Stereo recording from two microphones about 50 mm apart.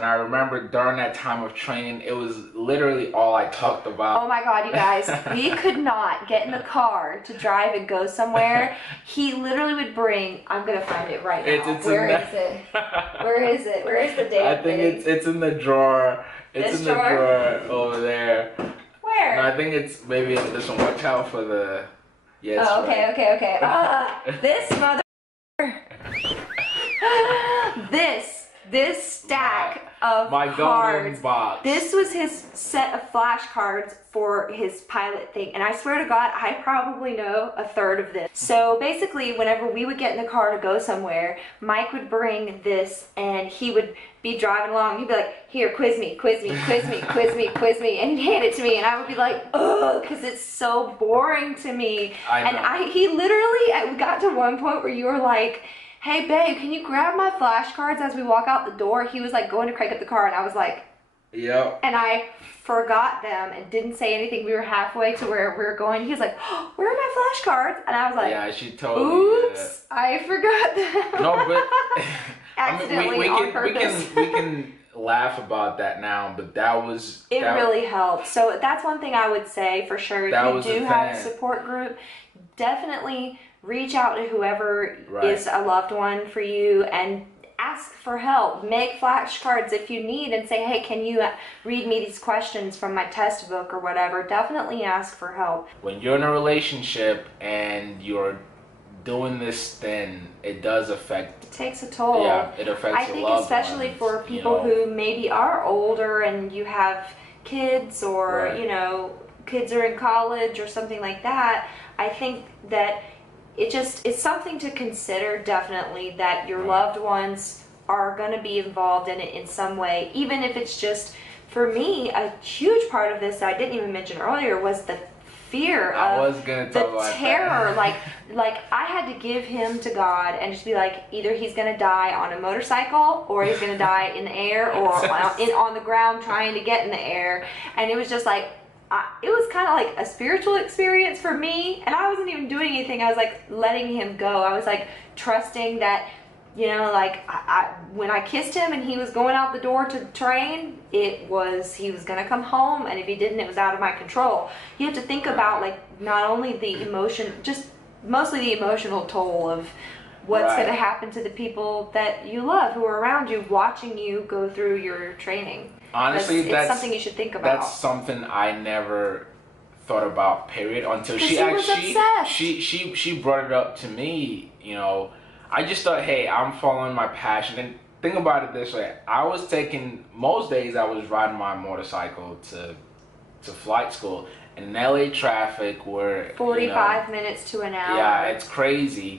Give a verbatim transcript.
And I remember during that time of training, it was literally all I talked about. Oh my God, you guys, we could not get in the car to drive and go somewhere. He literally would bring, I'm going to find it right now. It's, it's Where is the, it? Where is it? Where is the damn I think thing? it's it's in the drawer. It's this in the drawer? drawer over there. Where? No, I think it's maybe in this one. Watch out for the... Yes. Oh, okay, right. okay, okay. Ah, this mother... this... This stack of My cards, box. This was his set of flashcards for his pilot thing. And I swear to God, I probably know a third of this. So basically, whenever we would get in the car to go somewhere, Mike would bring this and he would be driving along. He'd be like, here, quiz me, quiz me, quiz me, quiz me, quiz me. And he'd hand it to me and I would be like, ugh, because it's so boring to me. I know. And I, he literally, I got to one point where you were like, hey babe, can you grab my flashcards as we walk out the door? He was like going to crank up the car and I was like, yep. And I forgot them and didn't say anything. We were halfway to where we were going. He was like, oh, where are my flashcards? And I was like, yeah, she totally oops, I forgot them. No, but accidentally I mean, we, we on can, purpose. We can, we can laugh about that now, but that was it that, really helped. So that's one thing I would say for sure. If you do have a support group, definitely reach out to whoever right. is a loved one for you and ask for help. Make flashcards if you need and say, hey, can you read me these questions from my test book or whatever. Definitely ask for help. When you're in a relationship and you're doing this, then it does affect. It takes a toll. Yeah, it affects I think especially ones, for people you know. who maybe are older and you have kids or, right. you know, kids are in college or something like that. I think that it just is something to consider, definitely, that your loved ones are going to be involved in it in some way, even if it's just, for me, a huge part of this that I didn't even mention earlier was the fear I of was gonna talk the about terror. That. like, like I had to give him to God and just be like, either he's going to die on a motorcycle or he's going to die in the air or on, in, on the ground trying to get in the air. And it was just like, I, it was kind of like a spiritual experience for me, and I wasn't even doing anything. I was like letting him go. I was like trusting that, you know, like I, I, when I kissed him and he was going out the door to train, it was, he was going to come home, and if he didn't, it was out of my control. You have to think about like not only the emotion, just mostly the emotional toll of what's right. going to happen to the people that you love who are around you watching you go through your training. Honestly, it's that's something you should think about. That's something I never thought about, period, until she actually she she she brought it up to me. You know, I just thought, hey, I'm following my passion. And think about it this way: I was taking most days I was riding my motorcycle to to flight school in L A traffic, where forty-five you know, minutes to an hour. Yeah, it's crazy.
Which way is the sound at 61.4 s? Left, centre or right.
Centre.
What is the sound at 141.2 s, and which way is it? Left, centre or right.
A woman's voice, centre.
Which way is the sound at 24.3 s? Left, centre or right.
Right.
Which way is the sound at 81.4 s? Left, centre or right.
Centre.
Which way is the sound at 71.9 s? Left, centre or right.
Centre.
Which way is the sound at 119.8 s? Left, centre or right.
Centre.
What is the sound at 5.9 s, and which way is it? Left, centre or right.
Speech, centre.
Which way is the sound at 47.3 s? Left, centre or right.
Centre.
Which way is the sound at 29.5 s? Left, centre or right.
Centre.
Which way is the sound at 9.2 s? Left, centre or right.
Left.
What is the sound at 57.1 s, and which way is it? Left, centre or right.
A woman's voice, centre.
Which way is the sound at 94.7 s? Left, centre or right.
Centre.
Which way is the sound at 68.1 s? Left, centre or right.
Centre.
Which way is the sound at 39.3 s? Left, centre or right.
Centre.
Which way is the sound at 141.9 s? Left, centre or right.
Centre.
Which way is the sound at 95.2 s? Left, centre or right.
Centre.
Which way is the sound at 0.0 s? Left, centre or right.
Centre.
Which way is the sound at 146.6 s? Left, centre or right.
Centre.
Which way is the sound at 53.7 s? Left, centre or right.
Centre.